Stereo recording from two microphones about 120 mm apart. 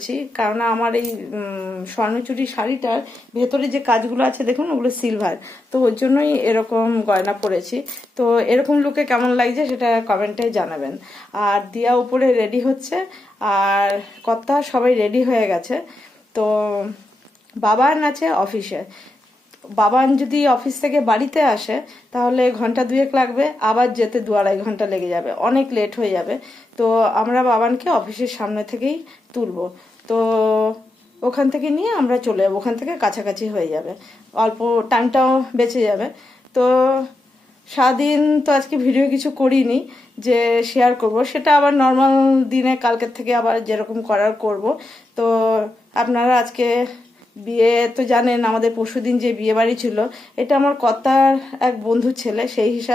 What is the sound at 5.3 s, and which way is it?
Speech, 20° left (ahead or behind).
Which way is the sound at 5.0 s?
10° left (ahead or behind).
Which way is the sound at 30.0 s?
5° left (ahead or behind).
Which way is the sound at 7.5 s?
Centre (ahead or behind).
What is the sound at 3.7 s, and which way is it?
A woman's voice, 15° right (ahead or behind).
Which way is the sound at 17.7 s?
5° left (ahead or behind).